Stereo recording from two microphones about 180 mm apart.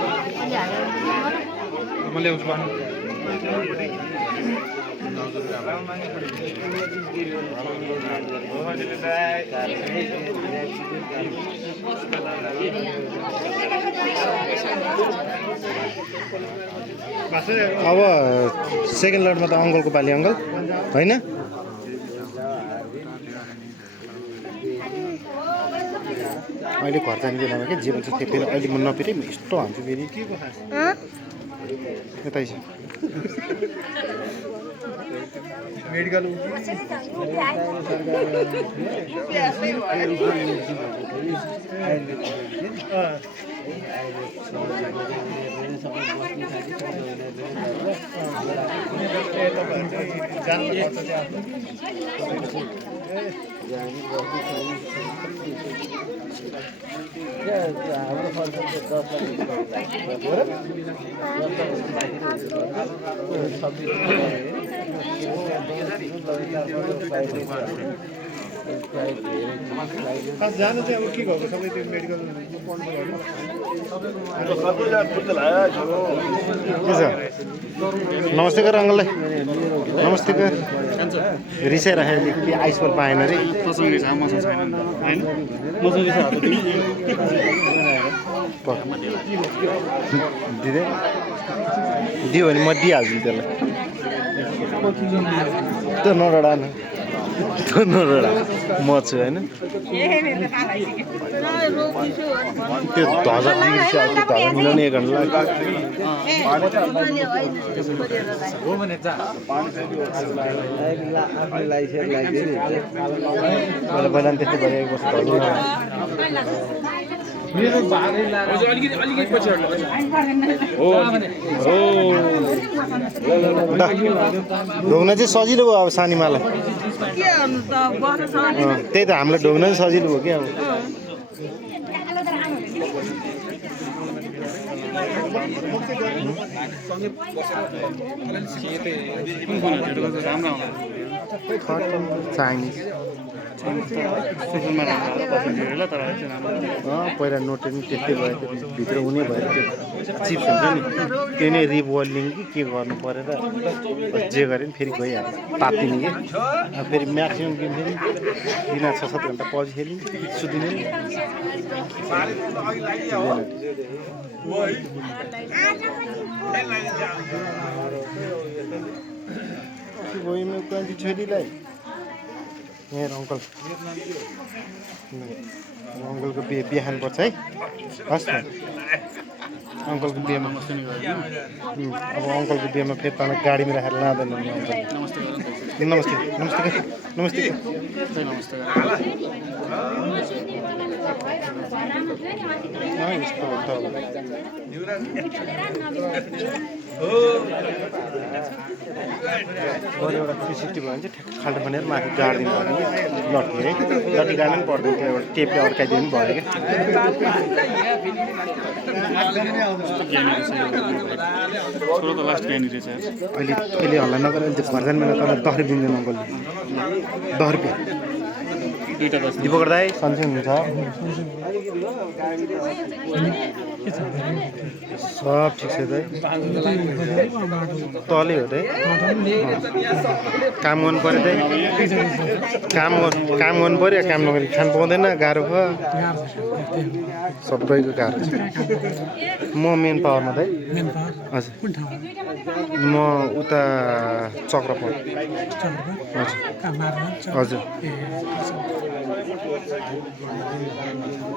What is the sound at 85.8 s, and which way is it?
A man's voice, 30° left (ahead or behind).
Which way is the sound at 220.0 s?
20° left (ahead or behind).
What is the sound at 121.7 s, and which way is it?
Speech, 35° left (ahead or behind).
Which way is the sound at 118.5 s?
75° left (ahead or behind).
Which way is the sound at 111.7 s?
50° right (ahead or behind).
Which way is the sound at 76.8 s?
Centre (ahead or behind).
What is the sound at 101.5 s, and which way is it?
Speech, 20° left (ahead or behind).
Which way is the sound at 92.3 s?
5° right (ahead or behind).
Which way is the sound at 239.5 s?
Centre (ahead or behind).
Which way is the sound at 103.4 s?
20° left (ahead or behind).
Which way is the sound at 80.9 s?
30° left (ahead or behind).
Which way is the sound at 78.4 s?
5° left (ahead or behind).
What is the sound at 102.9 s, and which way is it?
A man's voice, 5° right (ahead or behind).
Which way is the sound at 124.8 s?
20° right (ahead or behind).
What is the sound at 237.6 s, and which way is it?
A man's voice, 10° right (ahead or behind).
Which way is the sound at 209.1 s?
65° right (ahead or behind).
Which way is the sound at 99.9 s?
65° left (ahead or behind).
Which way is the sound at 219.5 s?
5° left (ahead or behind).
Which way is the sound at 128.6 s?
10° right (ahead or behind).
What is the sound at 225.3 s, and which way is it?
Speech, 5° left (ahead or behind).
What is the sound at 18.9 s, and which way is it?
A man's voice, 50° left (ahead or behind).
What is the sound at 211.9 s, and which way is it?
Speech, 30° right (ahead or behind).